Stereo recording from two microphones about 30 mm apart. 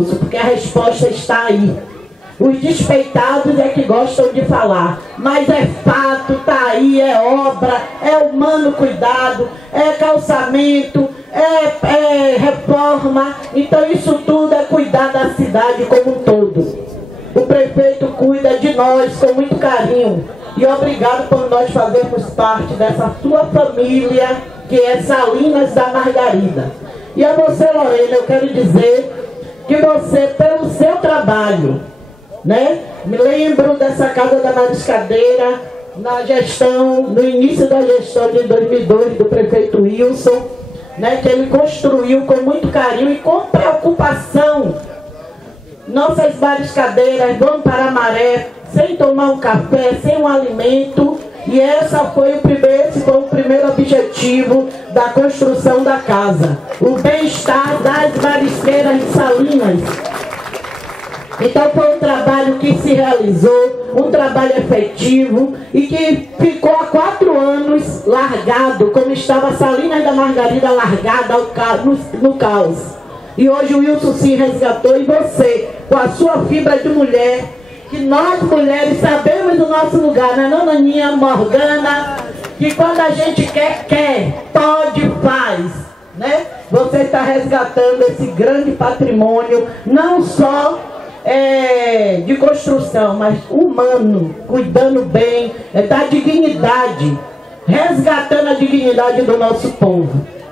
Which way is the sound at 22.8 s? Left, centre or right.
Centre.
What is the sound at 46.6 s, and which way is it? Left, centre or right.
A woman's voice, centre.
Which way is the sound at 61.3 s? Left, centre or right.
Centre.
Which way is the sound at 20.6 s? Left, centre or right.
Centre.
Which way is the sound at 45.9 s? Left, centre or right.
Centre.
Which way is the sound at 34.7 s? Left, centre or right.
Centre.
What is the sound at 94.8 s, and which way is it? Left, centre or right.
A man's voice, centre.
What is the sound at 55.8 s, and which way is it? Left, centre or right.
A woman's voice, centre.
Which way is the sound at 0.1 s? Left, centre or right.
Centre.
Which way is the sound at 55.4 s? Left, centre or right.
Left.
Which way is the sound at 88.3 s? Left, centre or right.
Left.